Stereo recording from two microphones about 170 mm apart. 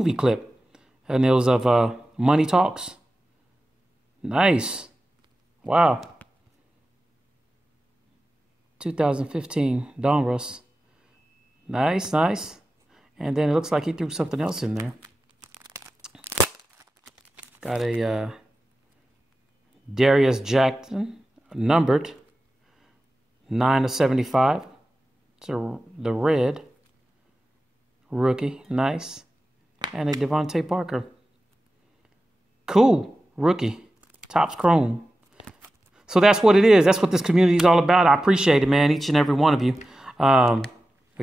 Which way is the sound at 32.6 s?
5° right (ahead or behind).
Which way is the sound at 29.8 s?
25° right (ahead or behind).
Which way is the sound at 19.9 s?
Centre (ahead or behind).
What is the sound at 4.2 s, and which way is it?
Speech, 5° right (ahead or behind).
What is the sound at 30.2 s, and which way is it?
Speech, centre (ahead or behind).